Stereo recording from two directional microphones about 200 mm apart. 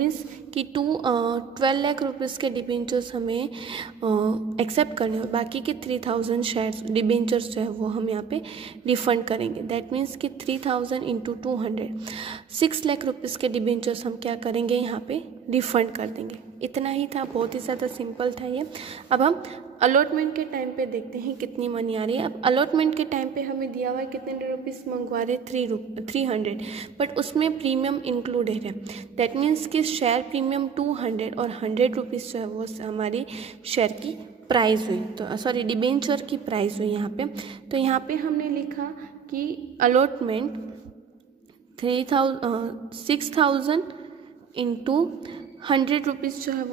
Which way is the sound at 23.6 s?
50° right (ahead or behind).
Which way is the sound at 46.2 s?
45° right (ahead or behind).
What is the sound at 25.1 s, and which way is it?
A woman's voice, 35° right (ahead or behind).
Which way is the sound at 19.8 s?
40° right (ahead or behind).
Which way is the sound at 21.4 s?
30° right (ahead or behind).